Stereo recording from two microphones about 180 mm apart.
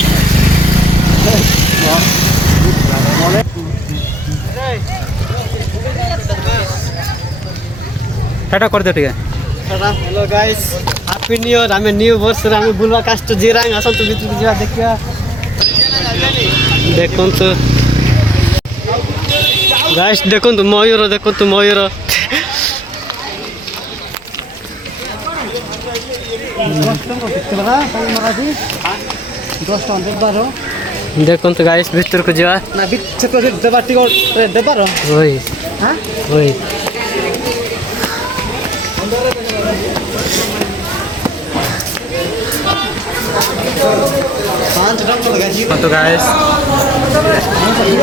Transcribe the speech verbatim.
टाटा कर दो ठीक है tata hello guys happy new year हमें न्यू वर्ष रे हमें बुलवा कास्ट जिरांग असल तो बितु जिरा देखिया देखोन तो गाइस देखोन तो मयूर देखोन तो मयूर देखोन तो गाइस भीतर को जा ना भीतर को देबा टिकट देबा रो ओई हां ओई तो गाइस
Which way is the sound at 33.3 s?
50° right (ahead or behind).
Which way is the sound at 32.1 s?
10° left (ahead or behind).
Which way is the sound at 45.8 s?
5° left (ahead or behind).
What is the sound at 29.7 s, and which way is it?
Speech, 30° right (ahead or behind).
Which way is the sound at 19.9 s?
25° left (ahead or behind).